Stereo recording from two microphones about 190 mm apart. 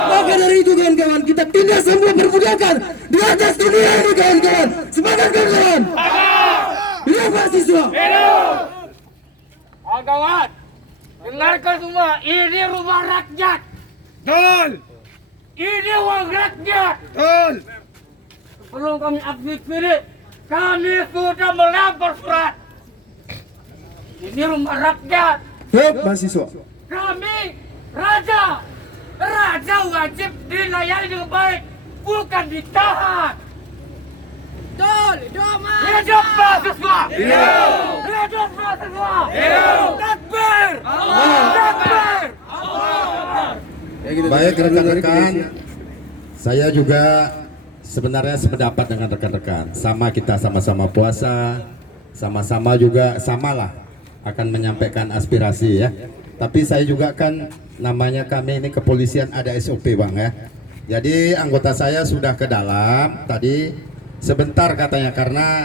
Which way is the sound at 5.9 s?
40° left (ahead or behind).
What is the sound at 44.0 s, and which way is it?
A man's voice, 55° left (ahead or behind).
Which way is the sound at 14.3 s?
55° left (ahead or behind).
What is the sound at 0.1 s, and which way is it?
A man's voice, 55° left (ahead or behind).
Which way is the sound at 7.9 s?
45° left (ahead or behind).